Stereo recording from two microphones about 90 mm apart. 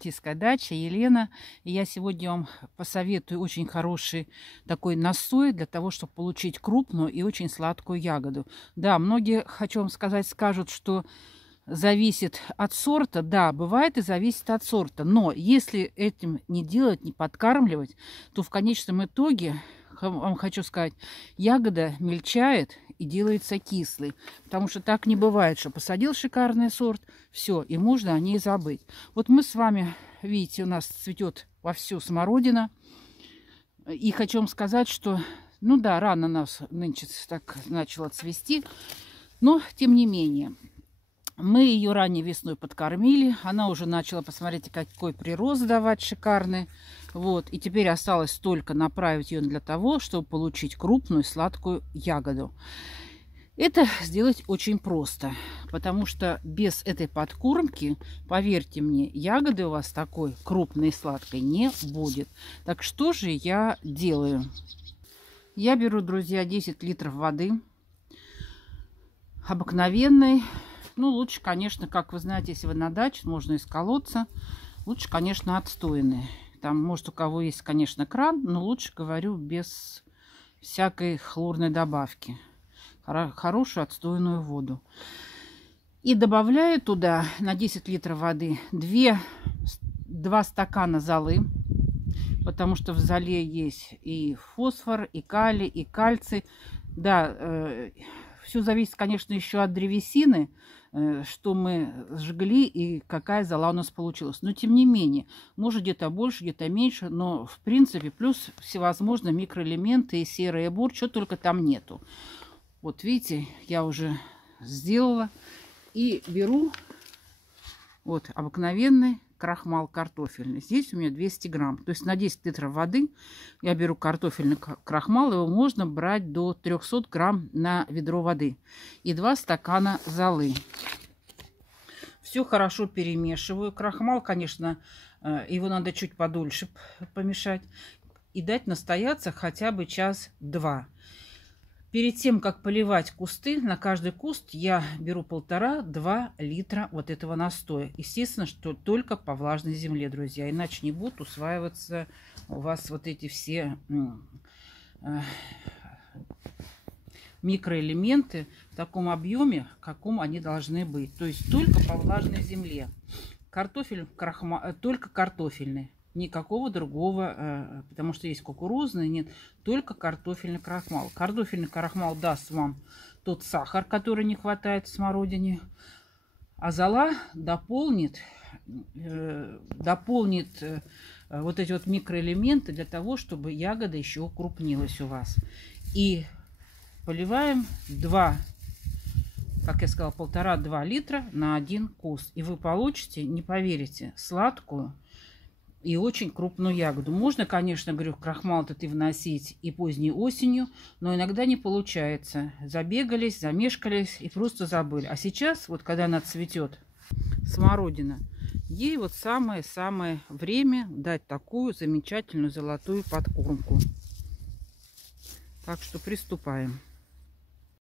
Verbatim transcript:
Тиска дача, Елена. И я сегодня вам посоветую очень хороший такой настой для того, чтобы получить крупную и очень сладкую ягоду. Да, многие, хочу вам сказать, скажут, что зависит от сорта. Да, бывает и зависит от сорта. Но если этим не делать, не подкармливать, то в конечном итоге, вам хочу сказать, ягода мельчает и делается кислой. Потому что так не бывает, что посадил шикарный сорт, все, и можно о ней забыть. Вот мы с вами, видите, у нас цветет вовсю смородина. И хочу вам сказать, что, ну да, рано нас нынче так начало цвести, но тем не менее. Мы ее ранней весной подкормили. Она уже начала, посмотрите, какой прирост давать шикарный. Вот. И теперь осталось только направить ее для того, чтобы получить крупную сладкую ягоду. Это сделать очень просто. Потому что без этой подкормки, поверьте мне, ягоды у вас такой крупной и сладкой не будет. Так что же я делаю? Я беру, друзья, десять литров воды. Обыкновенной. Ну, лучше, конечно, как вы знаете, если вы на даче, можно из колодца. Лучше, конечно, отстойные. Там, может, у кого есть, конечно, кран, но лучше, говорю, без всякой хлорной добавки. Хорошую отстойную воду. И добавляю туда на десять литров воды два стакана золы. Потому что в золе есть и фосфор, и калий, и кальций. Да, э, все зависит, конечно, еще от древесины, что мы сжгли и какая зола у нас получилась. Но тем не менее, может где-то больше, где-то меньше, но в принципе плюс всевозможные микроэлементы и серый бор, что только там нету. Вот видите, я уже сделала. И беру вот обыкновенный крахмал картофельный. Здесь у меня двести грамм. То есть на десять литров воды я беру картофельный крахмал. Его можно брать до трёхсот грамм на ведро воды. И два стакана золы. Все хорошо перемешиваю. Крахмал, конечно, его надо чуть подольше помешать. И дать настояться хотя бы час-два. Перед тем, как поливать кусты, на каждый куст я беру полтора-два литра вот этого настоя. Естественно, что только по влажной земле, друзья. Иначе не будут усваиваться у вас вот эти все э, микроэлементы в таком объеме, в каком они должны быть. То есть только по влажной земле. Картофель крахма, только картофельный. Никакого другого, потому что есть кукурузный, нет, только картофельный крахмал. Картофельный крахмал даст вам тот сахар, который не хватает в смородине, а зола дополнит, дополнит вот эти вот микроэлементы для того, чтобы ягода еще укрупнилась у вас. И поливаем два, как я сказала, полтора-два литра на один куст. И вы получите, не поверите, сладкую и очень крупную ягоду. Можно, конечно, говорю, крахмал-то ты вносить и поздней осенью, но иногда не получается. Забегались, замешкались и просто забыли. А сейчас, вот когда она цветет, смородина, ей вот самое-самое время дать такую замечательную золотую подкормку. Так что приступаем.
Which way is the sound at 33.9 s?
10° left (ahead or behind).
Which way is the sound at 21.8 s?
Centre (ahead or behind).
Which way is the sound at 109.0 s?
15° left (ahead or behind).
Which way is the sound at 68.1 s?
15° left (ahead or behind).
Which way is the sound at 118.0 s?
5° left (ahead or behind).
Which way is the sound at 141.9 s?
5° left (ahead or behind).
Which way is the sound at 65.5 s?
10° left (ahead or behind).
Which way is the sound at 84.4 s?
5° left (ahead or behind).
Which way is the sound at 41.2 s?
20° left (ahead or behind).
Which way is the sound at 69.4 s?
15° left (ahead or behind).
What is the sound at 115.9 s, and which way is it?
Speech, 35° right (ahead or behind).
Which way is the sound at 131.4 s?
Centre (ahead or behind).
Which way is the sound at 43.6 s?
10° left (ahead or behind).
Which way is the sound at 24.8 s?
10° left (ahead or behind).